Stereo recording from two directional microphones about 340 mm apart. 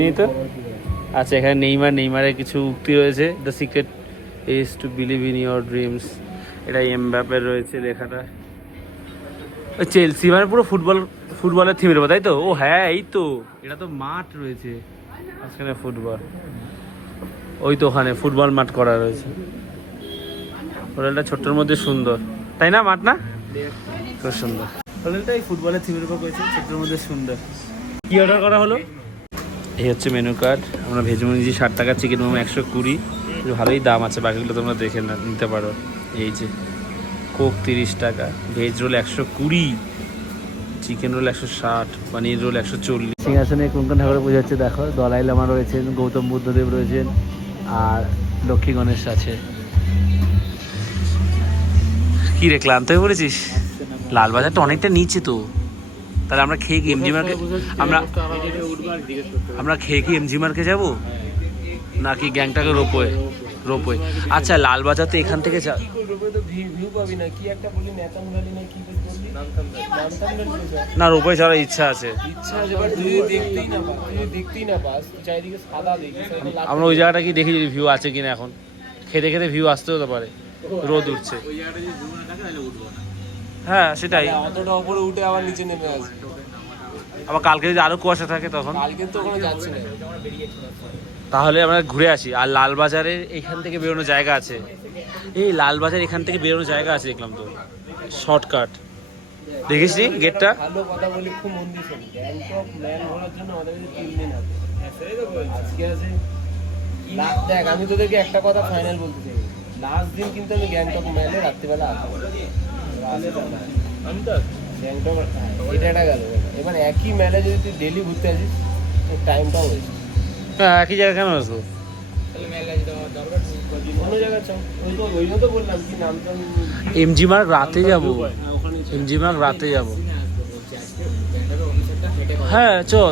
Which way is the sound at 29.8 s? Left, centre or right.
Centre.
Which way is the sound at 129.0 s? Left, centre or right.
Centre.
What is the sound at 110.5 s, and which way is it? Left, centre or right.
A man's voice, right.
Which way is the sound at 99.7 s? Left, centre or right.
Centre.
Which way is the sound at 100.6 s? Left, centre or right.
Right.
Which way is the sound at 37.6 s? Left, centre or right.
Centre.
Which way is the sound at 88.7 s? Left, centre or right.
Right.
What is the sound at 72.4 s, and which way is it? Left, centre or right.
A man's voice, right.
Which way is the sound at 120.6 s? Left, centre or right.
Centre.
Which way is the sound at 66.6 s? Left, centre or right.
Right.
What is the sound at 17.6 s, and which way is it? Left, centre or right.
Speech, centre.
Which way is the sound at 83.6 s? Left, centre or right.
Centre.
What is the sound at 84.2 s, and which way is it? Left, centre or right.
A man's voice, right.